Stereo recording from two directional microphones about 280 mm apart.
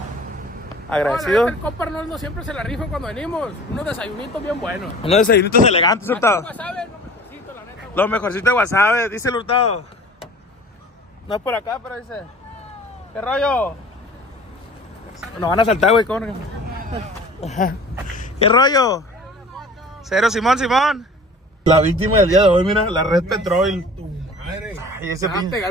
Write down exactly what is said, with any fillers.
Agradecido. No, el compa Arnoldo siempre se la rifa cuando venimos. Unos desayunitos bien buenos. Unos desayunitos elegantes, Hurtado. Wasabi, lo mejorcito, la neta. Lo mejorcito de wasabi, dice el Hurtado. No es por acá, pero dice. ¿Qué rollo? Nos van a saltar, güey. ¿Cómo? ¿Qué rollo? Cero, Simón, Simón. La víctima del día de hoy, mira, la Red Petrol. Tu madre. Ay, ese pinche.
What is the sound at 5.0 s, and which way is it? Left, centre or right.
A man's voice, left.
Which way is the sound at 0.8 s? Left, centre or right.
Centre.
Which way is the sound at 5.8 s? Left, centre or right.
Centre.